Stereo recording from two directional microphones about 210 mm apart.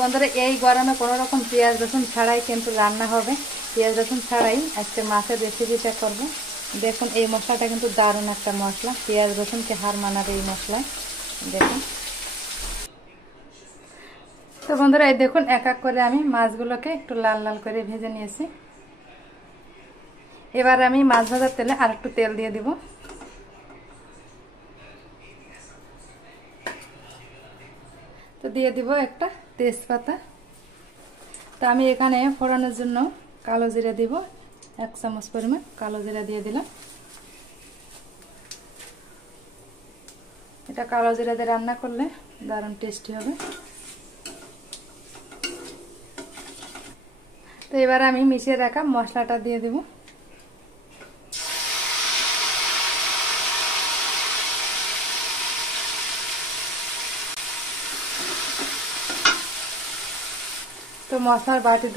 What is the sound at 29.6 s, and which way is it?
Speech, 40° right (ahead or behind).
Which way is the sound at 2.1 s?
10° right (ahead or behind).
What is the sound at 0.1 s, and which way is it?
Speech, centre (ahead or behind).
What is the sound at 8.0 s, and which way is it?
Frying, 25° right (ahead or behind).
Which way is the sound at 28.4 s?
25° right (ahead or behind).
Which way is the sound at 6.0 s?
25° right (ahead or behind).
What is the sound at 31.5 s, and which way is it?
Speech, 25° right (ahead or behind).